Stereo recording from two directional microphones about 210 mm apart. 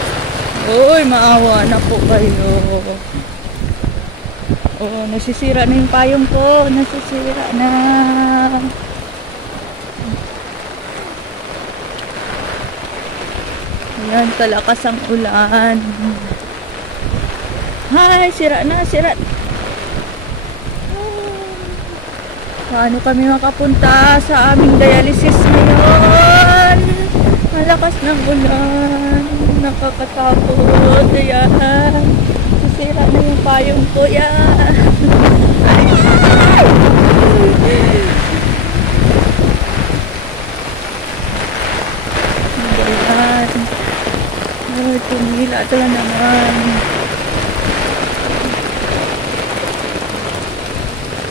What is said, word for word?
Uy, maawa na po kayo. Oh, nasisira na yung payong ko. Nasisira na. Ayan, kalakas ang ulan. Hay, sira na, sira. Paano kami makapunta sa aming dialysis ngayon? Malakas ng ulan. Nakakatakot. Ayan. Sira na yung payong ko. Ayan. Ayan. Ay, tumila talaga naman.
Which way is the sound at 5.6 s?
35° right (ahead or behind).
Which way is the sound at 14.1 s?
40° right (ahead or behind).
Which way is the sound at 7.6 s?
35° right (ahead or behind).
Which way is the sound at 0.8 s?
55° right (ahead or behind).